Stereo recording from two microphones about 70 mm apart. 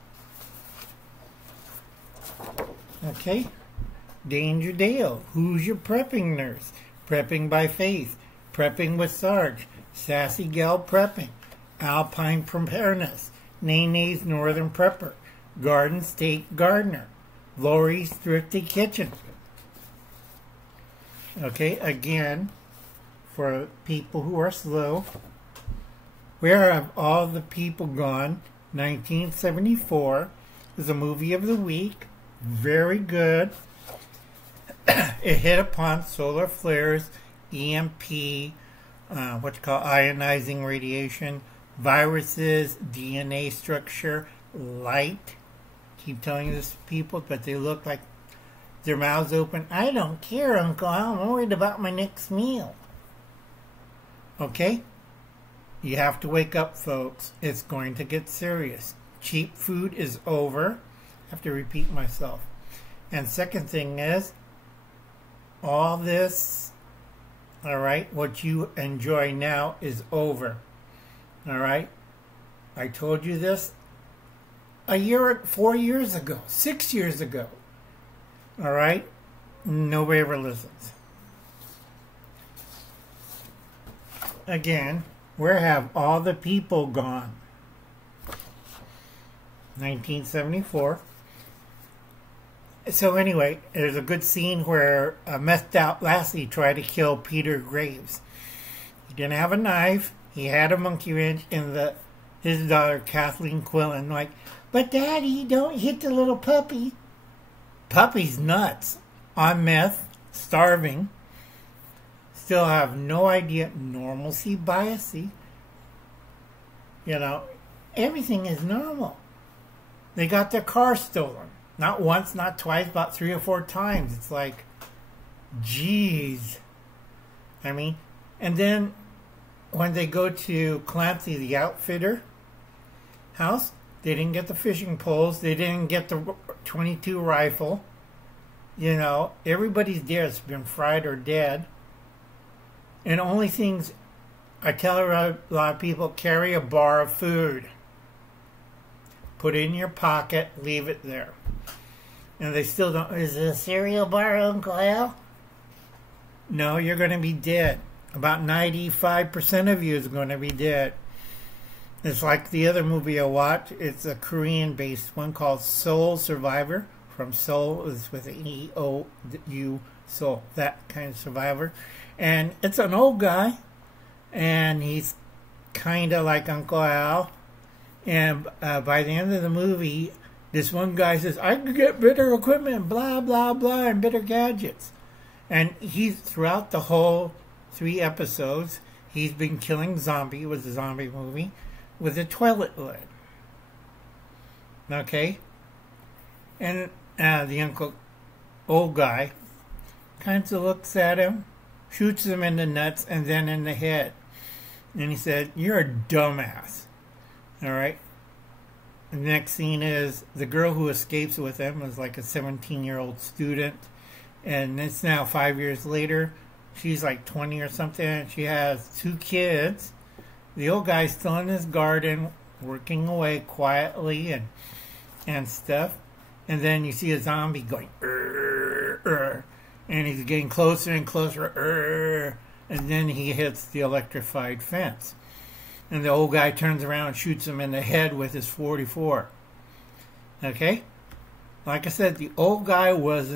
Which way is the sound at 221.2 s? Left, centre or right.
Centre.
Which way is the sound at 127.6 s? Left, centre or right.
Centre.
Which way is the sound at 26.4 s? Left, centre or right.
Left.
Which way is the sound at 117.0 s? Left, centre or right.
Centre.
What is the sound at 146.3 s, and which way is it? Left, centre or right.
Speech, centre.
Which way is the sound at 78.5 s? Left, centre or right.
Centre.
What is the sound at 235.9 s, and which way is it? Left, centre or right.
Speech, centre.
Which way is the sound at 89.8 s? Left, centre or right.
Centre.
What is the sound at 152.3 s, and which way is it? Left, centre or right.
Speech, centre.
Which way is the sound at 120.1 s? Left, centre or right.
Centre.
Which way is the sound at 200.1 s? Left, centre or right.
Centre.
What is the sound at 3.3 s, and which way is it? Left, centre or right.
Speech, centre.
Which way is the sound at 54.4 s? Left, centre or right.
Centre.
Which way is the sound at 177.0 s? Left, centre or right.
Centre.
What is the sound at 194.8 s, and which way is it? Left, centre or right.
Speech, centre.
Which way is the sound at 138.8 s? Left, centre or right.
Centre.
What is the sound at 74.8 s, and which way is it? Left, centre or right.
Speech, centre.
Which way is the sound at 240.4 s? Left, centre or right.
Centre.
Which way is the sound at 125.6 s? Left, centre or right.
Centre.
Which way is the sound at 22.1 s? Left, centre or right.
Centre.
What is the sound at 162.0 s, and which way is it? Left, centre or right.
Speech, centre.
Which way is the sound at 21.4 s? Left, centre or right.
Centre.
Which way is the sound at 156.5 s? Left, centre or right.
Centre.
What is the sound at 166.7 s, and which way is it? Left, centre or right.
Speech, left.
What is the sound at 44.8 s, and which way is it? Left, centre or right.
Speech, centre.